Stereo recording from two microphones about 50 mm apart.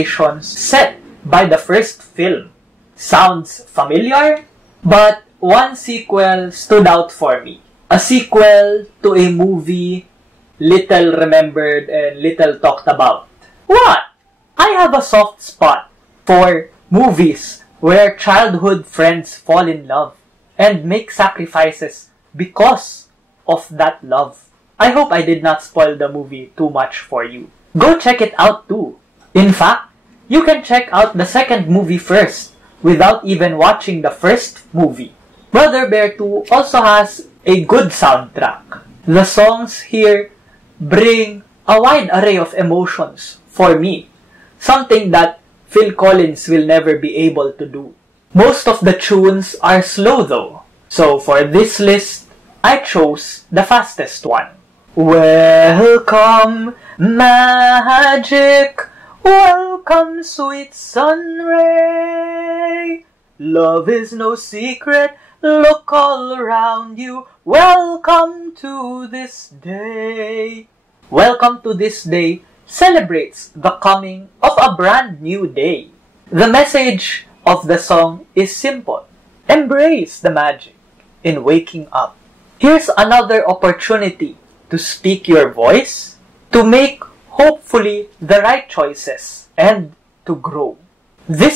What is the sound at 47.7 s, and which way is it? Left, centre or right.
Speech, right.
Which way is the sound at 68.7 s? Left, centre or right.
Right.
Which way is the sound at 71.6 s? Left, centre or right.
Right.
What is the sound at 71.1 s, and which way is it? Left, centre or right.
Speech, right.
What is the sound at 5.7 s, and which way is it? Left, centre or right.
Speech, right.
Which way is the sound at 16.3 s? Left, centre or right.
Right.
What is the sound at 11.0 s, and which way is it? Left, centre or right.
Speech, right.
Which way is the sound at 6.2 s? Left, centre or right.
Right.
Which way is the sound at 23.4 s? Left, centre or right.
Right.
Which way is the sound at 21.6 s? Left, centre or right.
Right.